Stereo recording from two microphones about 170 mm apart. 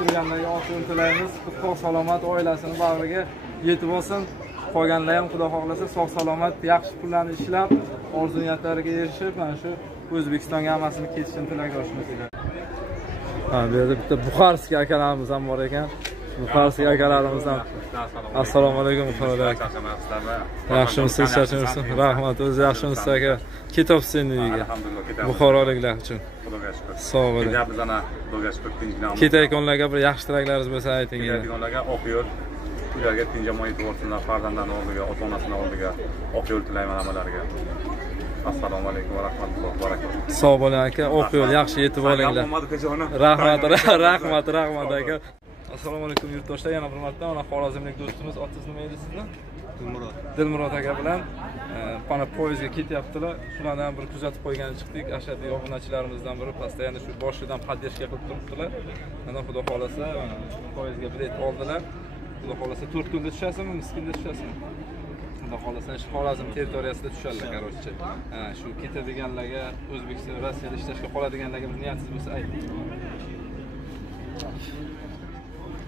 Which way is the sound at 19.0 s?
10° right (ahead or behind).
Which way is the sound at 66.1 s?
5° right (ahead or behind).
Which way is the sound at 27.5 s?
20° left (ahead or behind).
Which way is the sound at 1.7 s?
20° right (ahead or behind).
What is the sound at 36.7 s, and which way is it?
A man's voice, 20° left (ahead or behind).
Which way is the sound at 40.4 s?
Centre (ahead or behind).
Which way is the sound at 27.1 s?
Centre (ahead or behind).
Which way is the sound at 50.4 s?
10° right (ahead or behind).